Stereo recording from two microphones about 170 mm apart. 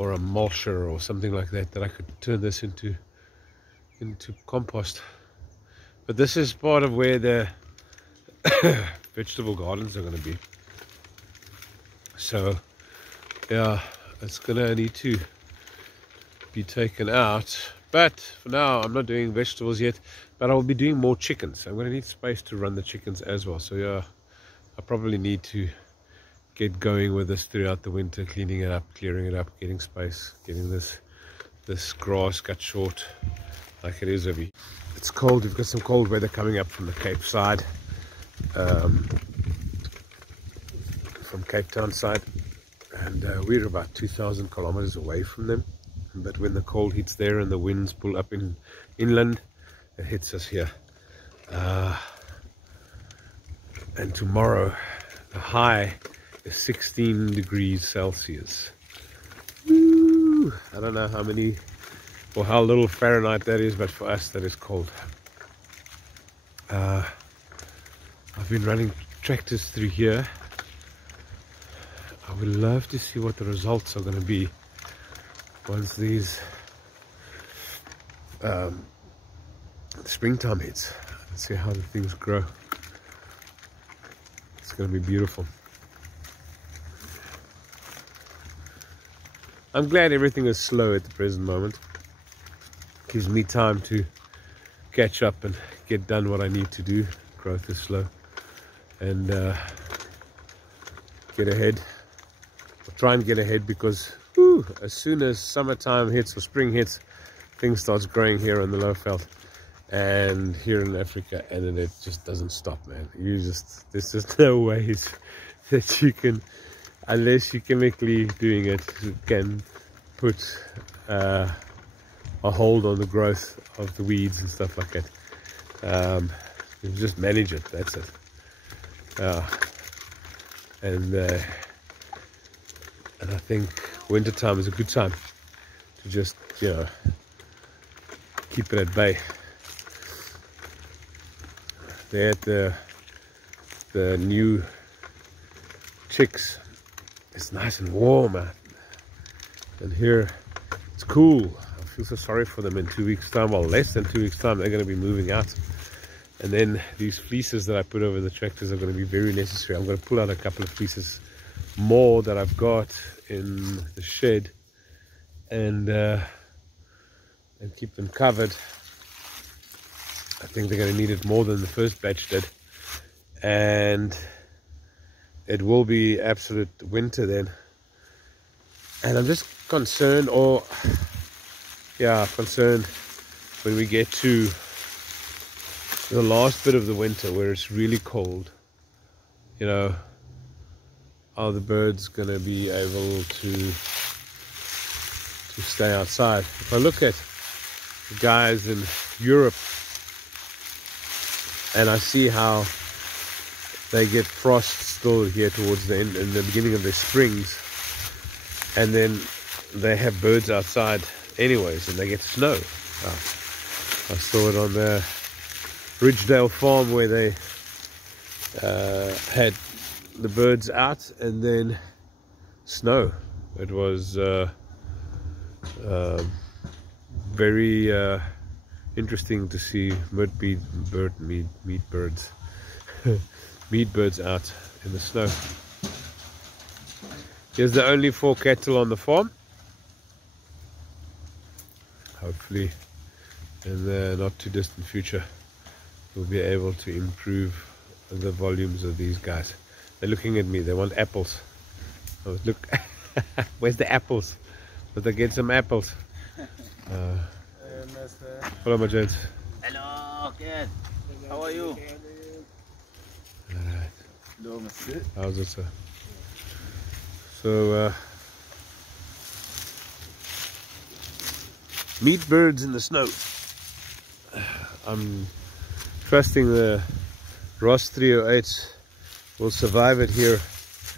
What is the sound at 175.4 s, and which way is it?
Speech, 15° right (ahead or behind).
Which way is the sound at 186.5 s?
Centre (ahead or behind).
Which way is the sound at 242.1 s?
10° right (ahead or behind).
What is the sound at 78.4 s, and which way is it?
Speech, 20° right (ahead or behind).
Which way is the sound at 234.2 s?
5° right (ahead or behind).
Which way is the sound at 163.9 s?
10° right (ahead or behind).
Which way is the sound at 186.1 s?
15° right (ahead or behind).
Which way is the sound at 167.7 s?
25° right (ahead or behind).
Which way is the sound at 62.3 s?
5° right (ahead or behind).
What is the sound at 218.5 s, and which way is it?
Speech, 25° right (ahead or behind).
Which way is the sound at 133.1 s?
5° right (ahead or behind).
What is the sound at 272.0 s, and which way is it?
Speech, 20° right (ahead or behind).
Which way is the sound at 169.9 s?
15° right (ahead or behind).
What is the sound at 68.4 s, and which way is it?
Speech, 10° right (ahead or behind).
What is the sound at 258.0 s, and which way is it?
Speech, 5° right (ahead or behind).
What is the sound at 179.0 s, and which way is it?
Speech, 20° right (ahead or behind).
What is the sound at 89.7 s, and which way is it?
Speech, 10° right (ahead or behind).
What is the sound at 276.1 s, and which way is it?
Speech, 15° right (ahead or behind).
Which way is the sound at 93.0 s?
15° right (ahead or behind).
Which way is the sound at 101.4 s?
20° right (ahead or behind).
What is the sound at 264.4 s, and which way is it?
Speech, 5° right (ahead or behind).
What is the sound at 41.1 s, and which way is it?
Speech, 15° right (ahead or behind).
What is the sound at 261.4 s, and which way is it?
Speech, 35° right (ahead or behind).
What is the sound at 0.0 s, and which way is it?
Speech, 5° left (ahead or behind).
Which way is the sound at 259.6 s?
25° right (ahead or behind).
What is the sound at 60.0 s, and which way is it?
Speech, 15° right (ahead or behind).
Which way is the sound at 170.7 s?
10° right (ahead or behind).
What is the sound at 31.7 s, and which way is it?
Speech, centre (ahead or behind).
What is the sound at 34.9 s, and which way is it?
Speech, 20° right (ahead or behind).